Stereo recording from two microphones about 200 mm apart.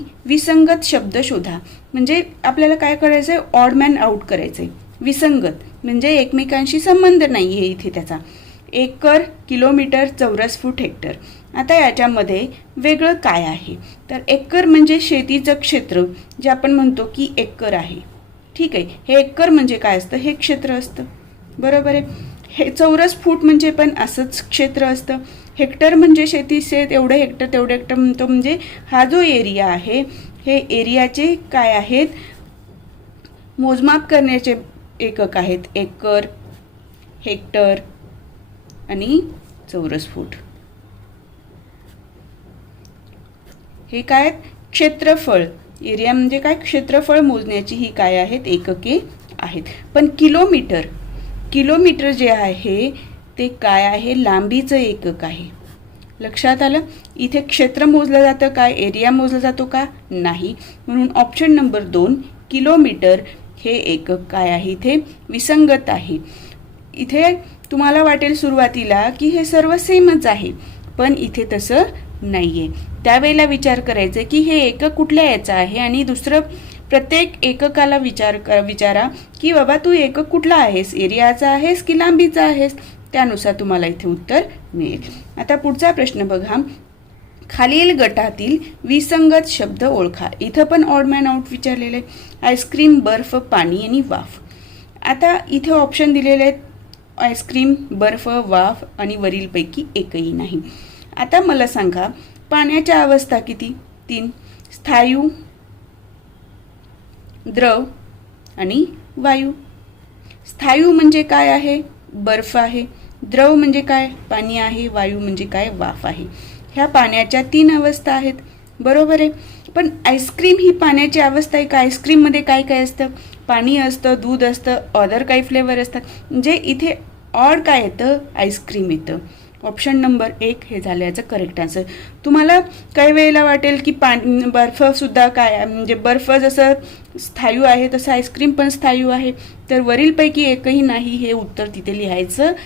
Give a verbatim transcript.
विसंगत शब्द शोधा. म्हणजे आपल्याला काय करायचंय, ऑड मॅन आउट करायचंय. विसंगत म्हणजे एकमेकांशी संबंध नाही आहे इथे त्याचा. एकर, किलोमीटर, चौरस फूट, हेक्टर. आता याच्यामध्ये वेगळं काय आहे तर एकर म्हणजे शेतीचं क्षेत्र जे आपण म्हणतो की एकर आहे. ठीक आहे, हे एकर म्हणजे काय असतं, हे क्षेत्र असतं. बरोबर आहे. हे चौरस फूट म्हणजे पण असंच क्षेत्र असतं. हेक्टर म्हणजे शेतीचे तेवढं हेक्टर तेवढं हेक्टर म्हणतो. म्हणजे हा जो एरिया आहे हे एरियाचे काय आहेत, मोजमाप करण्याचे एकक आहेत. एकर, हेक्टर आणि चौरस फूट हे काय आहेत, क्षेत्रफळ. एरिया म्हणजे काय, क्षेत्रफळ मोजण्याची ही काय आहेत, एकके आहेत. पण किलोमीटर किलोमीटर जे आहे ते काय आहे, लांबीचं एकक आहे. लक्षात आलं. इथे क्षेत्र मोजलं जातं काय, एरिया मोजला जातो का, नाही. म्हणून ऑप्शन नंबर दोन किलोमीटर हे एकक काय आहे, इथे विसंगत आहे. इथे तुम्हाला वाटेल सुरुवातीला की हे सर्व सेमच आहे, पण इथे तसं नाही आहे. त्यावेळेला विचार करायचं की हे एकक कुठल्या याचं आहे आणि दुसरं प्रत्येक एककाला विचार विचारा की बाबा तू एकक कुठला आहेस, एरियाचा आहेस की लांबीचा आहेस. त्यानुसार तुम्हाला इथे उत्तर मिळेल. आता पुढचा प्रश्न बघा. खालील गटातील विसंगत शब्द ओळखा. इथं पण ऑड मॅन आउट विचारलेलं आहे. आईस्क्रीम, बर्फ, पाणी आणि वाफ. आता इथे ऑप्शन दिलेले आहेत आईस्क्रीम, बर्फ, वाफ आणि वरीलपैकी एकही नाही. आता मला सांगा पाण्याच्या अवस्था किती, तीन. स्थायू, द्रव आणि वायू. स्थायू म्हणजे काय आहे, बर्फ आहे. द्रव म्हणजे काय, पाणी आहे. वायू म्हणजे काय, वाफ आहे. ह्या पाण्याच्या तीन अवस्था आहेत. बरोबर आहे. पण आईस्क्रीम ही पाण्याची अवस्था आहे का, आईस्क्रीममध्ये काय काय असतं, पाणी असतं, दूध असतं, अदर काही फ्लेवर असतात. म्हणजे इथे ऑड काय येतं, आईस्क्रीम येतं. ऑप्शन नंबर एक हे झालं याचं करेक्ट आन्सर. तुम्हाला काही वेळेला वाटेल की पाणी बर्फसुद्धा काय म्हणजे बर्फ जसं स्थायू आहे तसं आईस्क्रीम पण स्थायू आहे. तर वरीलपैकी एकही नाही हे उत्तर तिथे लिहायचं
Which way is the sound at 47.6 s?
55° left (ahead or behind).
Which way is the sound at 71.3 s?
45° left (ahead or behind).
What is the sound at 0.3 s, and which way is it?
A woman's voice, 50° left (ahead or behind).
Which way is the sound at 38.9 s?
50° left (ahead or behind).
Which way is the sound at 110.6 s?
50° left (ahead or behind).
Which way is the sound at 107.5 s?
50° left (ahead or behind).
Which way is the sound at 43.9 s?
50° left (ahead or behind).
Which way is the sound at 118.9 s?
50° left (ahead or behind).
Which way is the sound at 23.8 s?
50° left (ahead or behind).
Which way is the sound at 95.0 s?
50° left (ahead or behind).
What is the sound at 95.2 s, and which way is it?
Speech, 50° left (ahead or behind).